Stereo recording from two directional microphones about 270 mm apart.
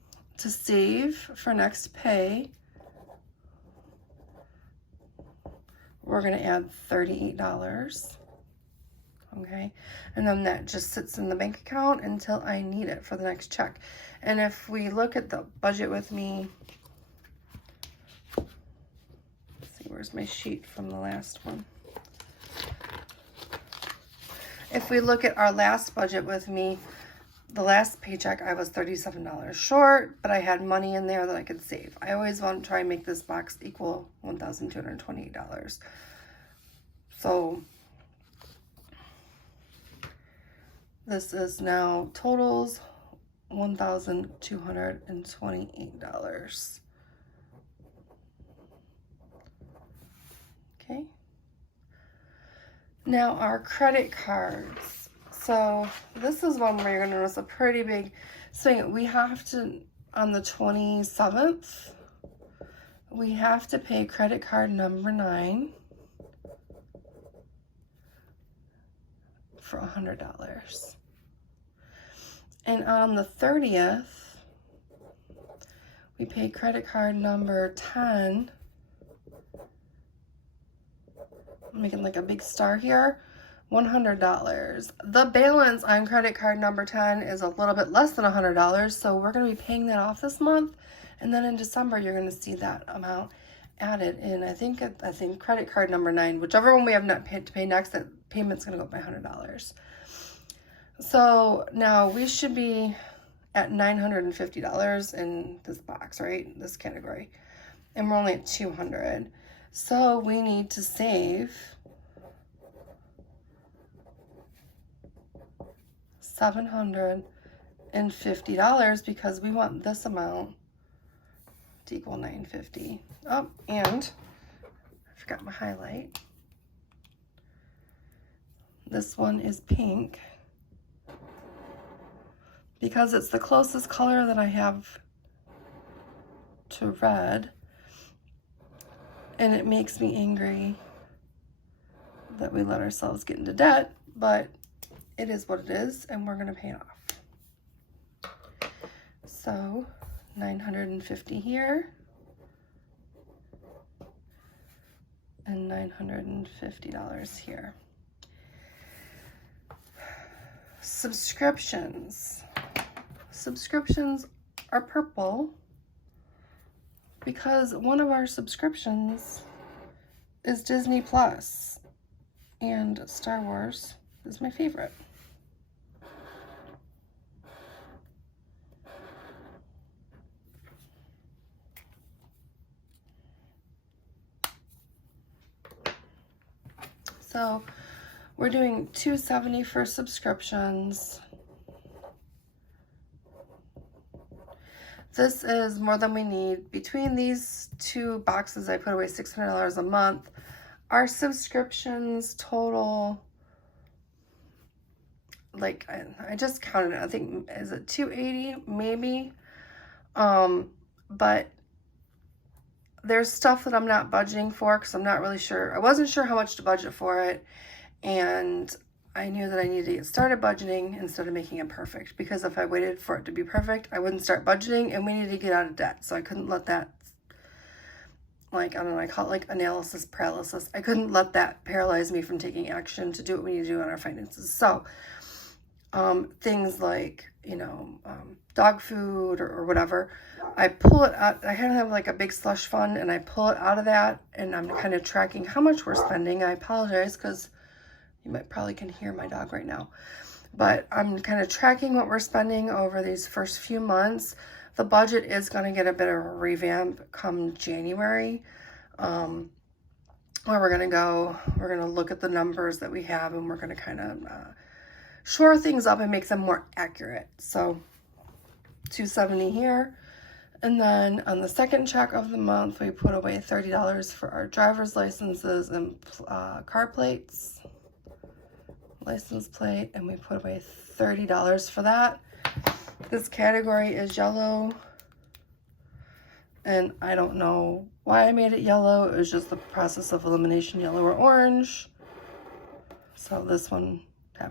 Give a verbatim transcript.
to save for next pay, we're going to add thirty-eight dollars. Okay, and then that just sits in the bank account until I need it for the next check. And if we look at the budget with me, let's see, where's my sheet from the last one? If we look at our last budget with me, the last paycheck, I was thirty-seven dollars short, but I had money in there that I could save. I always want to try and make this box equal one thousand two hundred twenty-eight dollars. So this is now totals one thousand two hundred twenty-eight dollars. Okay. Now our credit cards. So this is one where you're going to notice a pretty big swing. We have to, on the twenty-seventh, we have to pay credit card number nine for one hundred dollars. And on the thirtieth, we pay credit card number ten. I'm making like a big star here, one hundred dollars. The balance on credit card number ten is a little bit less than one hundred dollars, so we're going to be paying that off this month. And then in December, you're going to see that amount added in. I think I think credit card number nine, whichever one we have not paid to pay next, that payment's going to go up by one hundred dollars. So now we should be at nine hundred fifty dollars in this box, right? This category. And we're only at two hundred dollars. So we need to save seven hundred fifty dollars because we want this amount to equal nine hundred fifty dollars. Oh, and I forgot my highlight. This one is pink because it's the closest color that I have to red. And it makes me angry that we let ourselves get into debt, but it is what it is, and we're going to pay it off. So nine hundred fifty here, and nine hundred fifty dollars here. Subscriptions. Subscriptions are purple because one of our subscriptions is Disney Plus, and Star Wars is my favorite. So we're doing two hundred seventy dollars for subscriptions. This is more than we need. Between these two boxes, I put away six hundred dollars a month. Our subscriptions total, like, I, I just counted it. I think, is it two hundred eighty dollars? Maybe. Um, but there's stuff that I'm not budgeting for because I'm not really sure. I wasn't sure how much to budget for it. And I knew that I needed to get started budgeting instead of making it perfect, because if I waited for it to be perfect, I wouldn't start budgeting, and we needed to get out of debt. So I couldn't let that, like, I don't know, I call it like analysis paralysis. I couldn't let that paralyze me from taking action to do what we need to do on our finances. So um, things like, you know, um, dog food or, or whatever, I pull it out. I kind of have like a big slush fund, and I pull it out of that, and I'm kind of tracking how much we're spending. I apologize because you might probably can hear my dog right now, but I'm kind of tracking what we're spending over these first few months. The budget is going to get a bit of a revamp come January, um, where we're going to go, we're going to look at the numbers that we have, and we're going to kind of uh, shore things up and make them more accurate. So two hundred seventy dollars here. And then on the second check of the month, we put away thirty dollars for our driver's licenses and uh, car plates. License plate, and we put away thirty dollars for that. This category is yellow, and I don't know why I made it yellow. It was just the process of elimination, yellow or orange. So this one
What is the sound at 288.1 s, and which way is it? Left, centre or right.
Speech, left.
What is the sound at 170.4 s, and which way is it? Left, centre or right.
Speech, centre.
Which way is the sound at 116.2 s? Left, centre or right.
Centre.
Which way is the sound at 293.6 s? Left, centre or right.
Left.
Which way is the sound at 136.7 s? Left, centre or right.
Left.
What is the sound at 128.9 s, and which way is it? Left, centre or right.
Speech, centre.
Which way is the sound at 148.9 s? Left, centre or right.
Centre.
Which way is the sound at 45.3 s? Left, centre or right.
Centre.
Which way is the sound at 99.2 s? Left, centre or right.
Centre.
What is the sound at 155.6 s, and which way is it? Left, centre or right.
Speech, centre.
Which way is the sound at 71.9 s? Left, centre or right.
Left.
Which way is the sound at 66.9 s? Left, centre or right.
Centre.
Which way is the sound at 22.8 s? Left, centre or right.
Centre.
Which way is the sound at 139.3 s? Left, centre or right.
Left.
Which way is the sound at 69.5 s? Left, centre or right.
Left.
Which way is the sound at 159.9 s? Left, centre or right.
Centre.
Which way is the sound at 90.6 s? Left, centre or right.
Centre.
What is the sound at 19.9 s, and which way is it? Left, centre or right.
Speech, centre.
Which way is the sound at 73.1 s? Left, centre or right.
Left.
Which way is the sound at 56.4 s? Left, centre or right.
Centre.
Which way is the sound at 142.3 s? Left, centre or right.
Left.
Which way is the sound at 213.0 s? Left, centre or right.
Centre.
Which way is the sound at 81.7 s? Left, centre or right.
Left.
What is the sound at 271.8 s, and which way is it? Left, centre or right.
Speech, left.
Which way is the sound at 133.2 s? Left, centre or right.
Left.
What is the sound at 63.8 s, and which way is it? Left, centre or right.
Speech, left.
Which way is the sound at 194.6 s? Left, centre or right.
Centre.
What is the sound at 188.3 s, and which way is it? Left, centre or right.
Speech, centre.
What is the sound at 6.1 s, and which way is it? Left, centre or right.
Speech, centre.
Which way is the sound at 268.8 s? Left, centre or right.
Centre.